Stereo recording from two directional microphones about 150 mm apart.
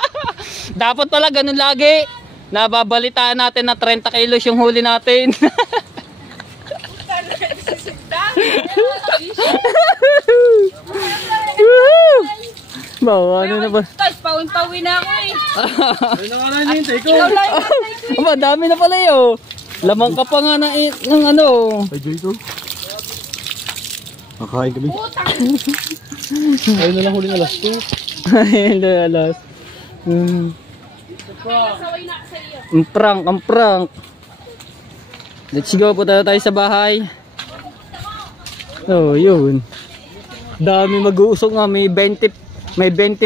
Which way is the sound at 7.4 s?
90° right.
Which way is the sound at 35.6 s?
30° left (ahead or behind).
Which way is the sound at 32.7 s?
Centre (ahead or behind).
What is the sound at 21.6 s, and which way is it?
Speech, 25° left (ahead or behind).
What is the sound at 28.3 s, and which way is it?
Speech, 25° left (ahead or behind).